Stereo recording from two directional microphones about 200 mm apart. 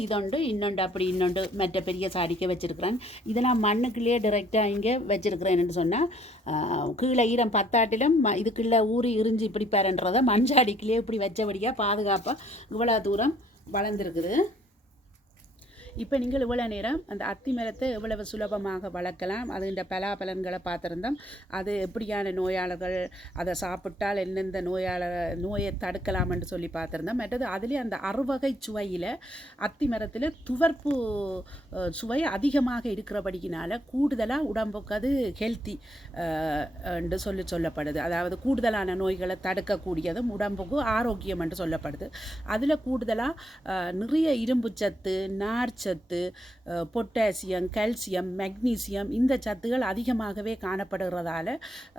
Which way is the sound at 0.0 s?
30° left (ahead or behind).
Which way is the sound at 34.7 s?
Centre (ahead or behind).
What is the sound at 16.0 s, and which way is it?
Speech, 5° left (ahead or behind).